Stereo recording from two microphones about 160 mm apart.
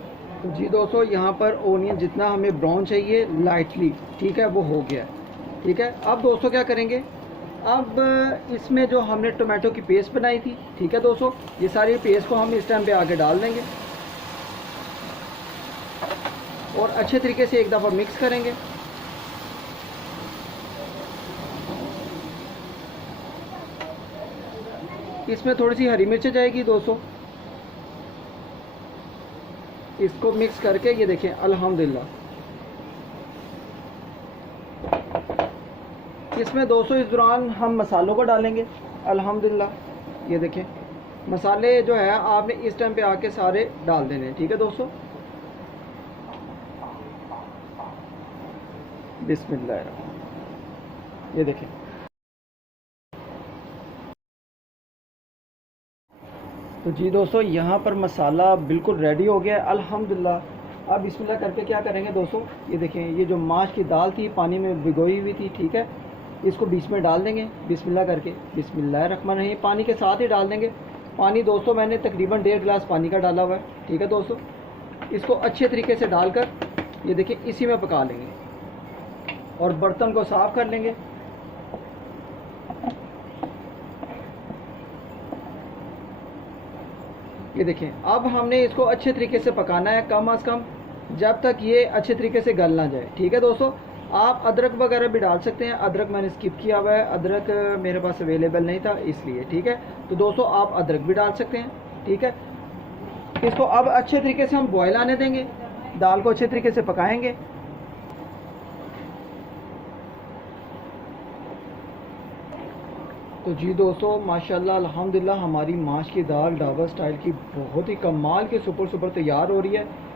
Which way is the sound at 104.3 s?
65° left (ahead or behind).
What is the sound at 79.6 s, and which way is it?
Speech, 70° left (ahead or behind).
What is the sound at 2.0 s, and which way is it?
Speech, 70° left (ahead or behind).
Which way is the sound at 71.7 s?
45° left (ahead or behind).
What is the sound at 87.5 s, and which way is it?
Speech, 70° left (ahead or behind).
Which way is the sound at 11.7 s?
75° left (ahead or behind).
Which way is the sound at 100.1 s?
70° left (ahead or behind).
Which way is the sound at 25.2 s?
85° left.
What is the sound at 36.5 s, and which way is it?
Speech, 90° left.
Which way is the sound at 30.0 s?
85° left.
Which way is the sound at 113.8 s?
65° left (ahead or behind).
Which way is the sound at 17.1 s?
80° left.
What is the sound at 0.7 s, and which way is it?
Speech, 90° left.